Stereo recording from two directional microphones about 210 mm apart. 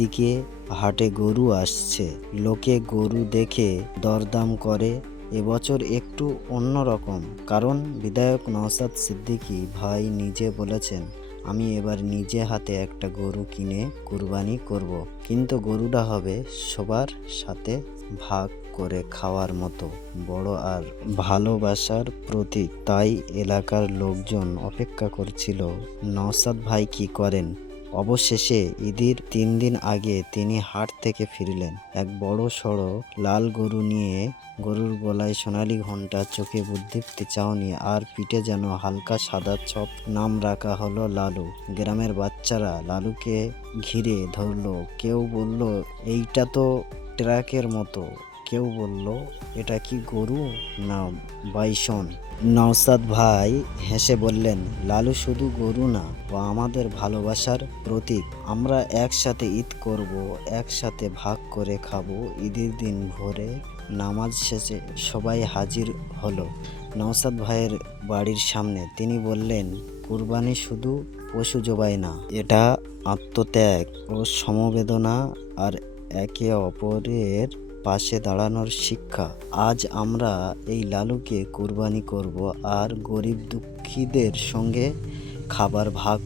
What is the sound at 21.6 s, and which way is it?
Speech, 25° left (ahead or behind).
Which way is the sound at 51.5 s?
20° left (ahead or behind).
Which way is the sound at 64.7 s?
25° left (ahead or behind).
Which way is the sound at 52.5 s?
30° left (ahead or behind).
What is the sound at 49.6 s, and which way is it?
Speech, 25° left (ahead or behind).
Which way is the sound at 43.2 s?
25° left (ahead or behind).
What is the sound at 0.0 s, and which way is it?
Speech, 30° left (ahead or behind).